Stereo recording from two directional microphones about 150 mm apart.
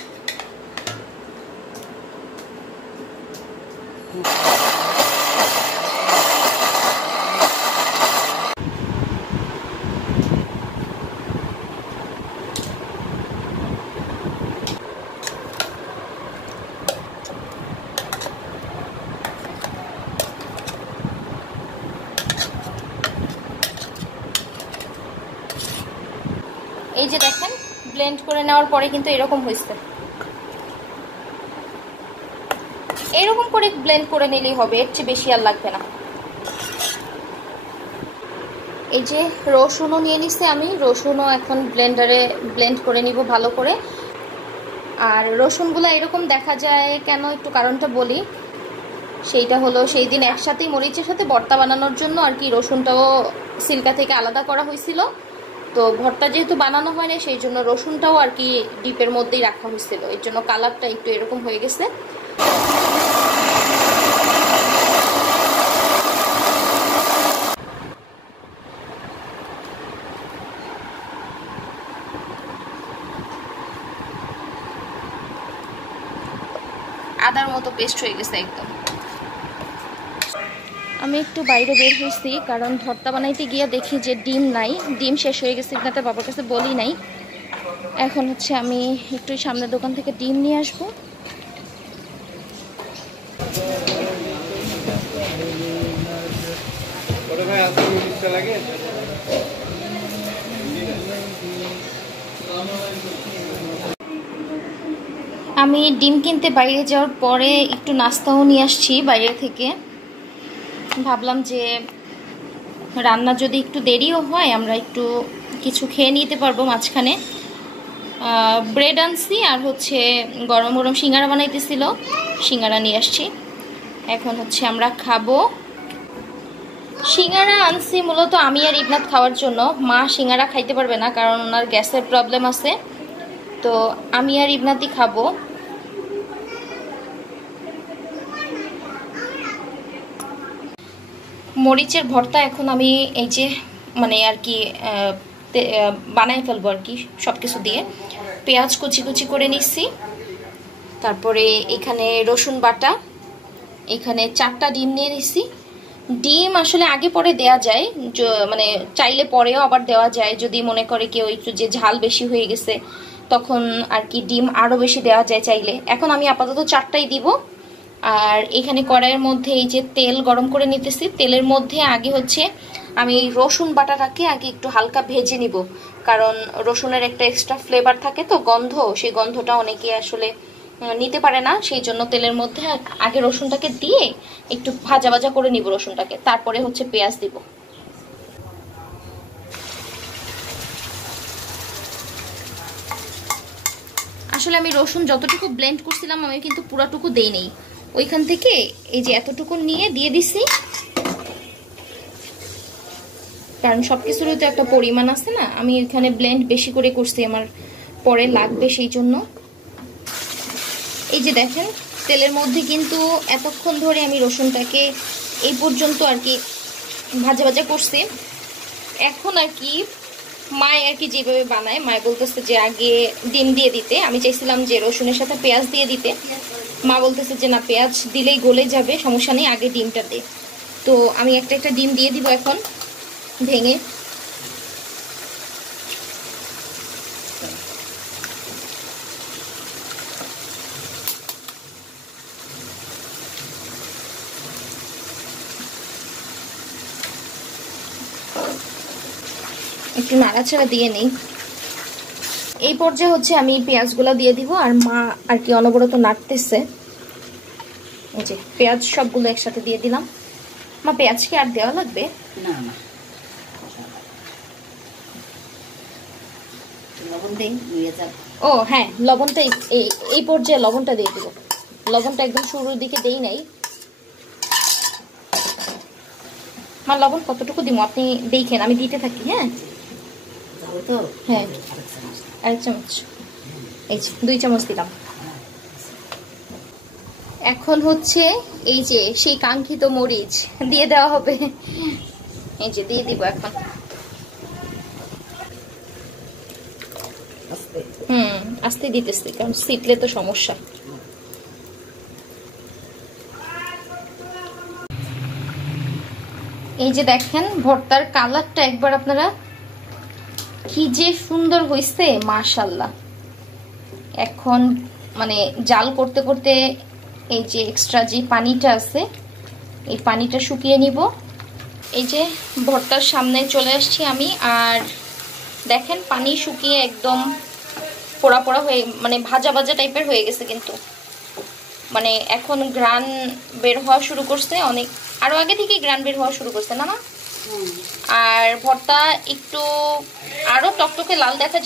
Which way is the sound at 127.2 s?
5° right (ahead or behind).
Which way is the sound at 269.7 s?
25° right (ahead or behind).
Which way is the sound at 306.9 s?
5° right (ahead or behind).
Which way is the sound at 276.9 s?
10° right (ahead or behind).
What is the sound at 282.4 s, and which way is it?
A woman's voice, 30° right (ahead or behind).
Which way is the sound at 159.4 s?
5° right (ahead or behind).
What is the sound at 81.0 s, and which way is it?
Speech, 5° left (ahead or behind).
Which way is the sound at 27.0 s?
10° right (ahead or behind).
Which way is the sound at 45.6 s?
25° right (ahead or behind).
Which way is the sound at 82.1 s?
5° left (ahead or behind).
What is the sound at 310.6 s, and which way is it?
A woman's voice, 10° right (ahead or behind).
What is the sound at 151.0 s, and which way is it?
A woman's voice, 10° right (ahead or behind).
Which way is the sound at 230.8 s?
70° right (ahead or behind).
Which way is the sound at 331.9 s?
5° left (ahead or behind).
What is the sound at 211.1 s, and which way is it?
A woman's voice, 65° right (ahead or behind).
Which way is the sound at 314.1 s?
5° right (ahead or behind).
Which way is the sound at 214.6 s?
60° right (ahead or behind).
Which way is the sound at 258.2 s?
15° right (ahead or behind).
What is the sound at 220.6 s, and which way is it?
A woman's voice, 45° right (ahead or behind).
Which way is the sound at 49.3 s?
25° right (ahead or behind).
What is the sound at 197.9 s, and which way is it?
A woman's voice, 75° right (ahead or behind).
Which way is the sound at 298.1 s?
35° right (ahead or behind).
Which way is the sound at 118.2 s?
Centre (ahead or behind).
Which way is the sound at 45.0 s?
25° right (ahead or behind).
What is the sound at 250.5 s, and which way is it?
Speech, 65° right (ahead or behind).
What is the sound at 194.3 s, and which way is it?
Speech, 90° right.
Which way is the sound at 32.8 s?
15° right (ahead or behind).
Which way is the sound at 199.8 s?
50° right (ahead or behind).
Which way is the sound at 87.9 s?
5° left (ahead or behind).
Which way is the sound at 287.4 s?
20° left (ahead or behind).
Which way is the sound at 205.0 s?
65° right (ahead or behind).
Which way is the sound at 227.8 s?
45° right (ahead or behind).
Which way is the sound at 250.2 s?
65° right (ahead or behind).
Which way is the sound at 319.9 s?
10° right (ahead or behind).